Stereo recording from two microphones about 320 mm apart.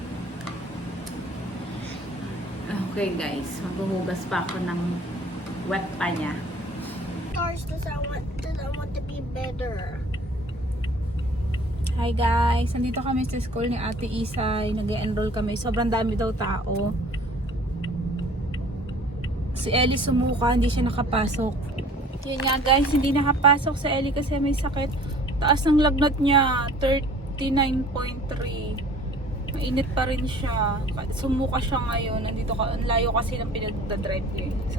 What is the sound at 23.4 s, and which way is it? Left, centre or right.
Speech, centre.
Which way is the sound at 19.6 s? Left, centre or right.
Centre.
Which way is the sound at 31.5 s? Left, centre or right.
Centre.